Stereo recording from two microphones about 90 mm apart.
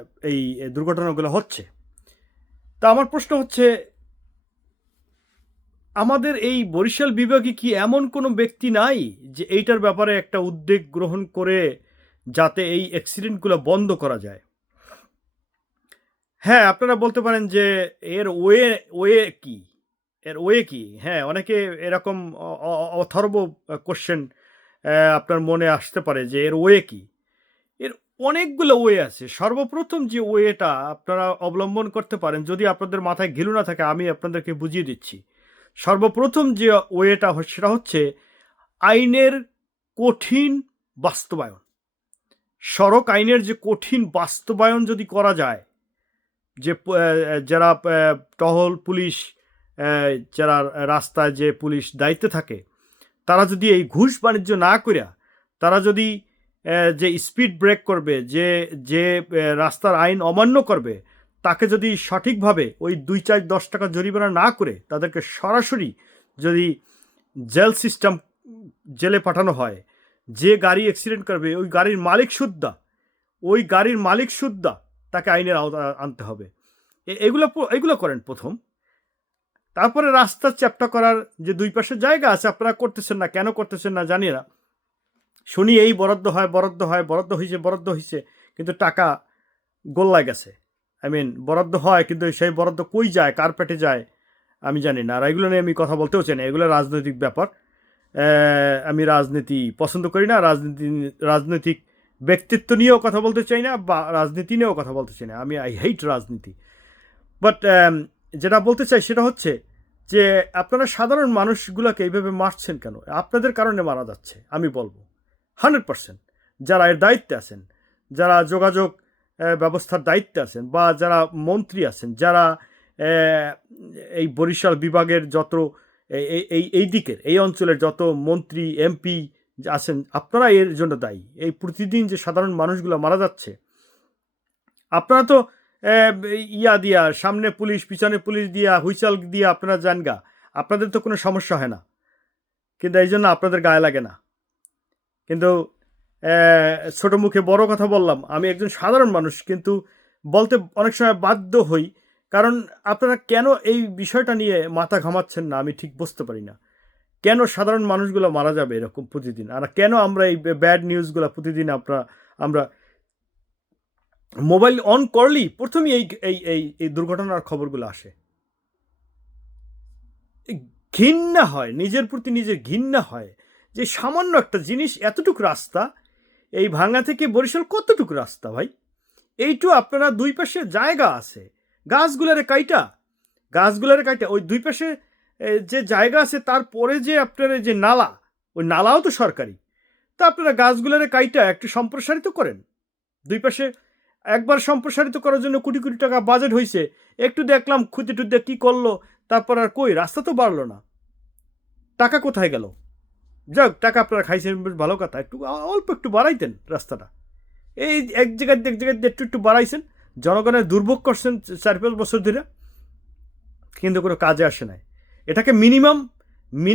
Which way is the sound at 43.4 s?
20° right (ahead or behind).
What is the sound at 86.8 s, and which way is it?
Speech, 25° right (ahead or behind).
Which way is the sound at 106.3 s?
25° right (ahead or behind).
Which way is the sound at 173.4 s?
30° right (ahead or behind).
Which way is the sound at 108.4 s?
25° right (ahead or behind).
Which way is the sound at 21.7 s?
15° right (ahead or behind).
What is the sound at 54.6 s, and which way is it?
A man's voice, 20° right (ahead or behind).